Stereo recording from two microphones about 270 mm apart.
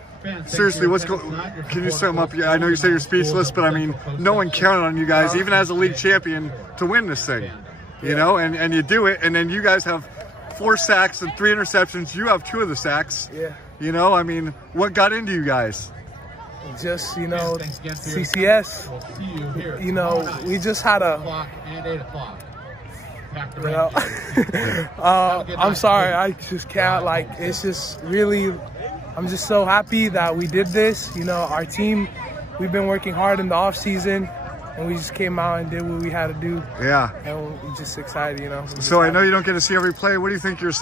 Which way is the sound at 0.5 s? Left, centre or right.
Centre.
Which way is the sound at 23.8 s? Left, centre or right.
Centre.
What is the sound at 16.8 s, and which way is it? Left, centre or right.
Speech, centre.